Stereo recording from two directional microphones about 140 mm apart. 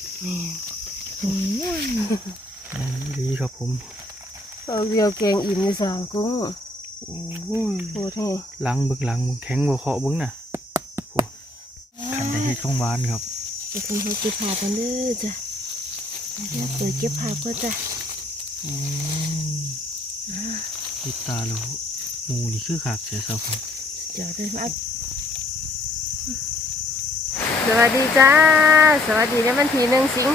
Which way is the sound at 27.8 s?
15° right (ahead or behind).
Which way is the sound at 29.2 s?
20° right (ahead or behind).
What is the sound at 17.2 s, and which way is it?
Speech, 55° right (ahead or behind).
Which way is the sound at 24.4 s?
90° right.